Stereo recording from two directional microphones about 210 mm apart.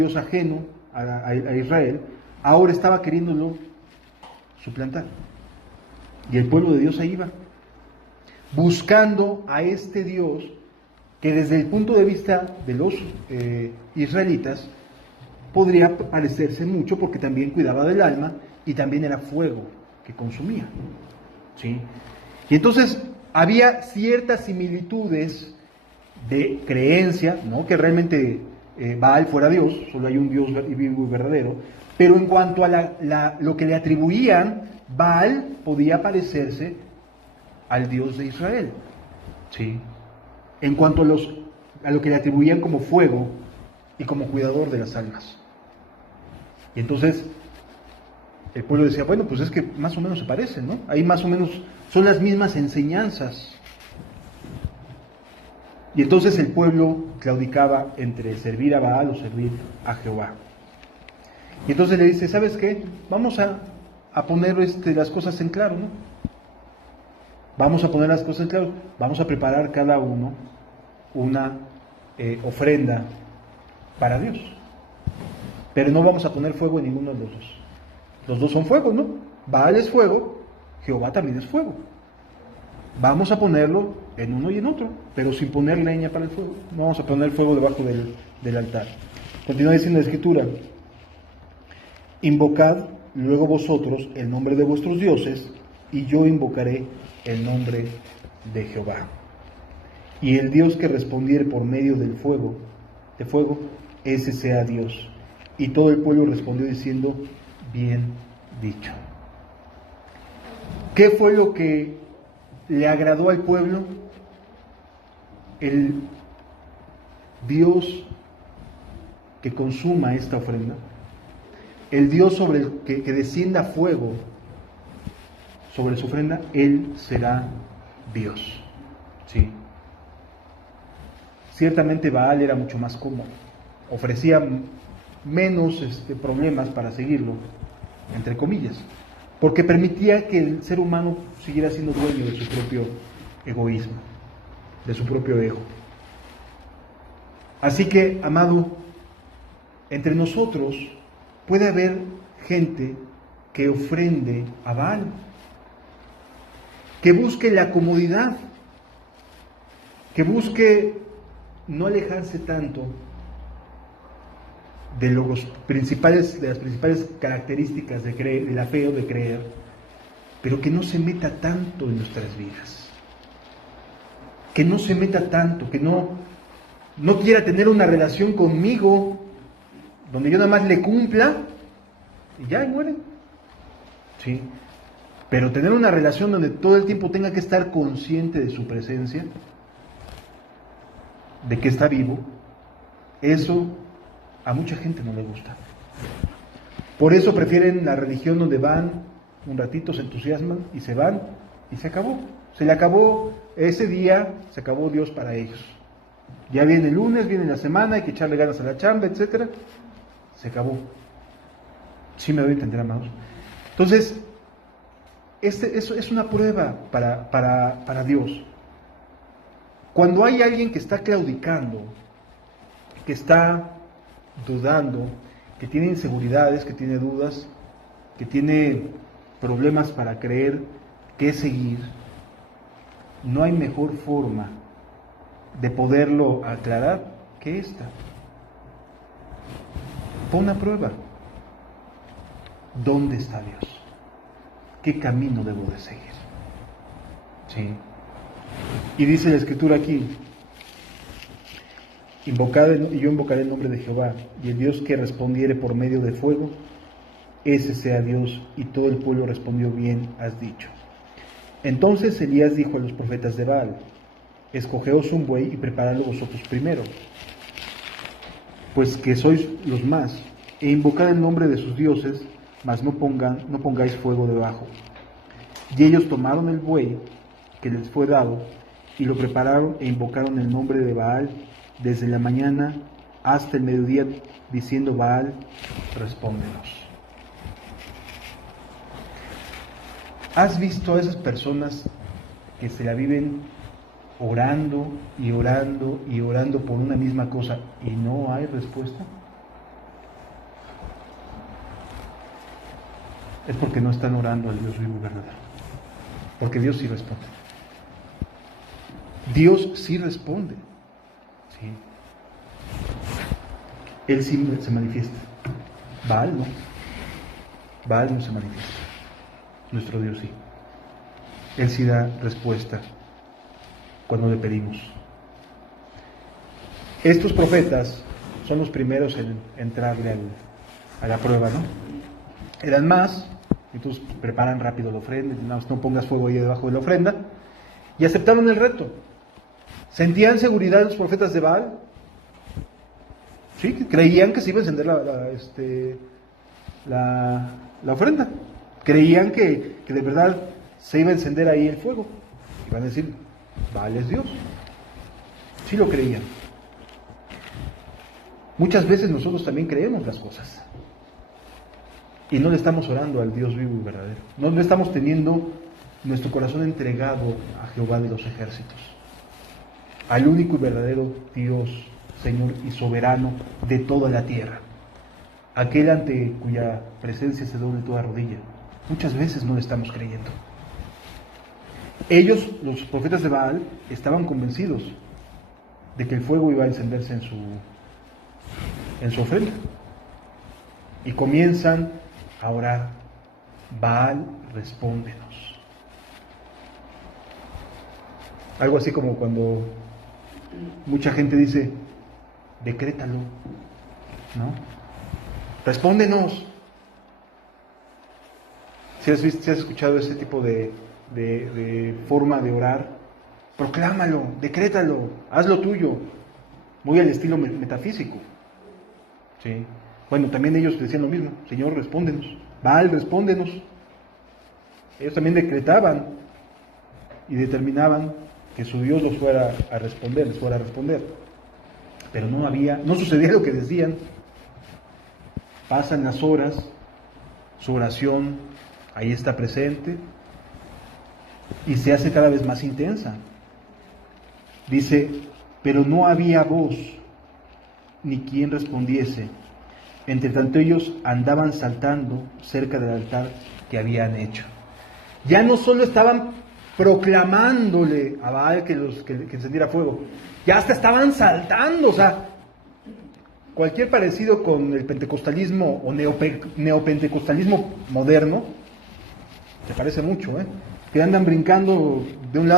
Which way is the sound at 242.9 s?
45° right (ahead or behind).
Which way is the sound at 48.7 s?
50° right (ahead or behind).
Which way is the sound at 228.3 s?
50° right (ahead or behind).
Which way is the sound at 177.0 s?
50° right (ahead or behind).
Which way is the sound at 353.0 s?
45° right (ahead or behind).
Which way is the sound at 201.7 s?
45° right (ahead or behind).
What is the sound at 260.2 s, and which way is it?
A man's voice, 45° right (ahead or behind).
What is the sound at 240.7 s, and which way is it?
A man's voice, 55° right (ahead or behind).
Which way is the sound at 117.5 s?
45° right (ahead or behind).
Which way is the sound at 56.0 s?
45° right (ahead or behind).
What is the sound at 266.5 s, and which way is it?
Speech, 60° right (ahead or behind).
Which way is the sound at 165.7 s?
50° right (ahead or behind).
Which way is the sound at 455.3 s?
45° right (ahead or behind).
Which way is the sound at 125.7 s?
45° right (ahead or behind).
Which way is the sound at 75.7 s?
45° right (ahead or behind).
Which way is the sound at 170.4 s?
50° right (ahead or behind).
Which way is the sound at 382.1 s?
45° right (ahead or behind).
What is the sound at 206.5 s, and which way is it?
A man's voice, 45° right (ahead or behind).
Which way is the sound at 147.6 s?
45° right (ahead or behind).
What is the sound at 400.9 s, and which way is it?
A man's voice, 50° right (ahead or behind).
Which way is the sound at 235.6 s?
50° right (ahead or behind).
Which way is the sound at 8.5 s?
50° right (ahead or behind).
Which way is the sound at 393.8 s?
50° right (ahead or behind).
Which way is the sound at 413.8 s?
50° right (ahead or behind).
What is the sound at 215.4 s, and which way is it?
A man's voice, 50° right (ahead or behind).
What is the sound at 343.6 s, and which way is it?
A man's voice, 50° right (ahead or behind).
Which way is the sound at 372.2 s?
45° right (ahead or behind).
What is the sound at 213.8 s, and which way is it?
A man's voice, 50° right (ahead or behind).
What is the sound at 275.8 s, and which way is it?
A man's voice, 50° right (ahead or behind).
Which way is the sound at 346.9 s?
50° right (ahead or behind).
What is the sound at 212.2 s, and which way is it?
A man's voice, 45° right (ahead or behind).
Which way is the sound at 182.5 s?
45° right (ahead or behind).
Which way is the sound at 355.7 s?
50° right (ahead or behind).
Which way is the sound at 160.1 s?
45° right (ahead or behind).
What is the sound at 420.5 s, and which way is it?
A man's voice, 45° right (ahead or behind).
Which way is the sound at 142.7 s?
45° right (ahead or behind).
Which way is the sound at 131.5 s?
45° right (ahead or behind).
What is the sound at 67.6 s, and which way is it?
A man's voice, 45° right (ahead or behind).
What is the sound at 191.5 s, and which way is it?
A man's voice, 50° right (ahead or behind).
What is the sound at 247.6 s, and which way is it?
A man's voice, 55° right (ahead or behind).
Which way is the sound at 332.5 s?
50° right (ahead or behind).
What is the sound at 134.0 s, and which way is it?
A man's voice, 50° right (ahead or behind).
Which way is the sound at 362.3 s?
50° right (ahead or behind).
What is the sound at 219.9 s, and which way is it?
A man's voice, 50° right (ahead or behind).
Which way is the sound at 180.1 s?
50° right (ahead or behind).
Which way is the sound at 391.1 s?
45° right (ahead or behind).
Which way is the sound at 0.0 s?
45° right (ahead or behind).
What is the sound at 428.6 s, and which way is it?
Speech, 40° right (ahead or behind).